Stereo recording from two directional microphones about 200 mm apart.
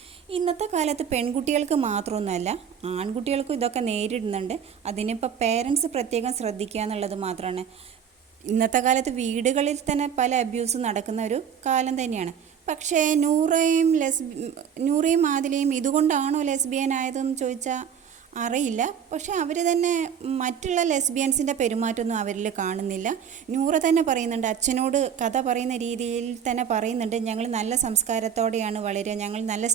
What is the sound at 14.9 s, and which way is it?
A woman's voice, 35° right (ahead or behind).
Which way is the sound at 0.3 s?
30° right (ahead or behind).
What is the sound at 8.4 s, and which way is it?
A woman's voice, 40° right (ahead or behind).